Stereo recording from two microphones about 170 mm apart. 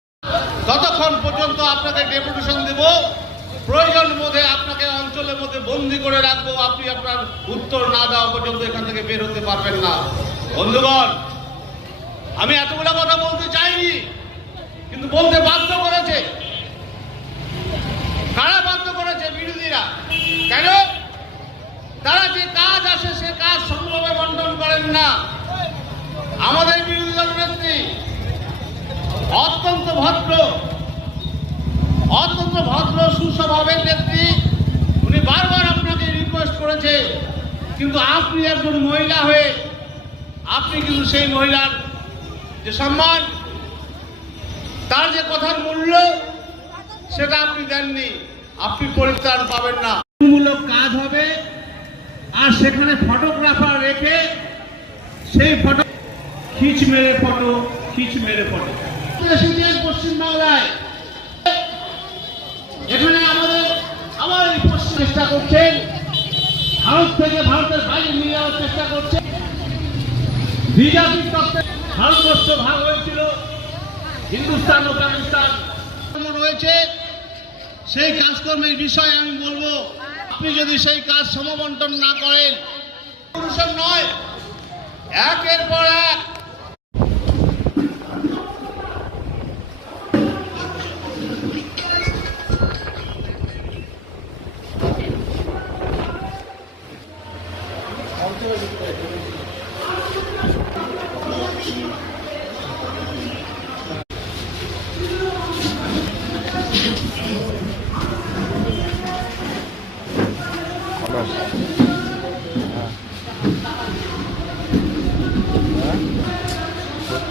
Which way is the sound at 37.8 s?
10° right (ahead or behind).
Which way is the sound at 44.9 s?
15° right (ahead or behind).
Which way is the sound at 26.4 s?
15° right (ahead or behind).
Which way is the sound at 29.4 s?
15° right (ahead or behind).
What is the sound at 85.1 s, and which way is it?
A man's voice, 15° right (ahead or behind).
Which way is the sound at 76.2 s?
65° right (ahead or behind).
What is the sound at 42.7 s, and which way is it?
A man's voice, 15° right (ahead or behind).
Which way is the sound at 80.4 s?
55° right (ahead or behind).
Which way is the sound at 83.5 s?
20° right (ahead or behind).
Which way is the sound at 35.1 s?
10° right (ahead or behind).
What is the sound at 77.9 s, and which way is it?
A man's voice, 65° right (ahead or behind).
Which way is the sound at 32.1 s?
15° right (ahead or behind).